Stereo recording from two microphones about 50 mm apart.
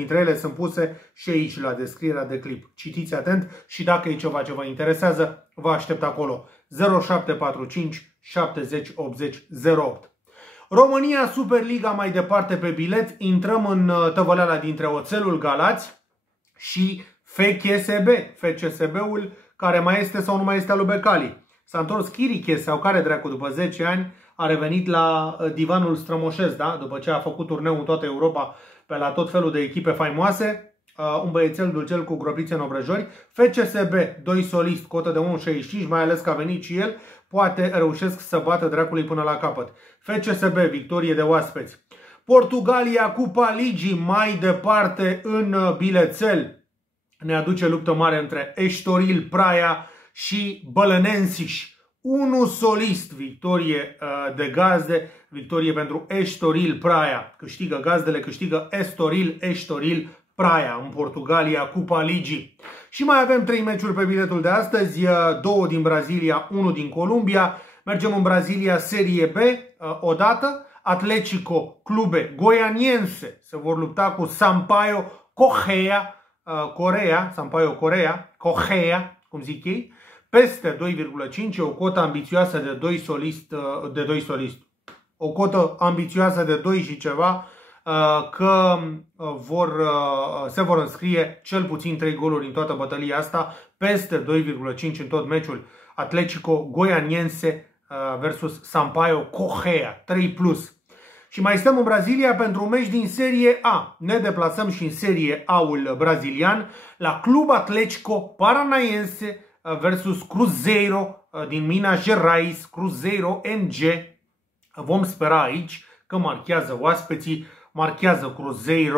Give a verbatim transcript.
dintre ele sunt puse și aici la descrierea de clip. Citiți atent și dacă e ceva ce vă interesează, vă aștept acolo. zero șapte patru cinci șaptezeci optzeci zero opt. România Superliga mai departe pe bilet. Intrăm în tăvăleala dintre Oțelul Galați și F C S B. F C S B-ul care mai este sau nu mai este al lui Becali. S-a întors Chiriche sau care dracu după zece ani a revenit la divanul strămoșesc, da? După ce a făcut turneu în toată Europa pe la tot felul de echipe faimoase. Uh, un băiețel dulcel cu gropițe în obrăjori. F C S B, doi solist, cotă de unu virgulă șaizeci și cinci, mai ales că a venit și el, poate reușesc să bată dracului până la capăt. F C S B, victorie de oaspeți. Portugalia, Cupa Ligii, mai departe în bilețel. Ne aduce luptă mare între Estoril Praia și Bălănensiș. Unu solist, victorie uh, de gazde, victorie pentru Estoril Praia. Câștigă gazdele, câștigă Estoril, Estoril Praia în Portugalia, Cupa Ligii. Și mai avem trei meciuri pe biletul de astăzi, două din Brazilia, unul din Columbia. Mergem în Brazilia, Serie B, odată. Atlético Clube Goianiense se vor lupta cu Sampaio Correa, Corea, Sampaio Corea, Correa, cum zic ei. Peste doi virgulă cinci, o cotă ambițioasă de doi solist, de doi solist. O cotă ambițioasă de doi și ceva, că vor, se vor înscrie cel puțin trei goluri în toată bătălia asta, peste doi virgulă cinci în tot meciul. Atlético Goianiense versus Sampaio Correa, trei plus. Și mai stăm în Brazilia pentru un meci din Serie A. Ne deplasăm și în Serie A-ul brazilian la Club Atlético Paranaense versus Cruzeiro din Minas Gerais, Cruzeiro M G. Vom spera aici că marchează oaspeții, marchează Cruzeiro.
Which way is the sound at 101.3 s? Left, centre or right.
Left.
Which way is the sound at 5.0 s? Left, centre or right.
Left.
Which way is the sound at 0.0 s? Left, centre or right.
Left.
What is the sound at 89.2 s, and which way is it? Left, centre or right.
Speech, left.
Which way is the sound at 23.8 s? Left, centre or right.
Left.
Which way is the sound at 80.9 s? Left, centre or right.
Centre.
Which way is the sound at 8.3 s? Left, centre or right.
Centre.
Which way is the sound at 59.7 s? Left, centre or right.
Centre.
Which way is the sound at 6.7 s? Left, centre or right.
Left.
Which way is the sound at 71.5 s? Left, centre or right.
Left.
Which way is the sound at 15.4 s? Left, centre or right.
Centre.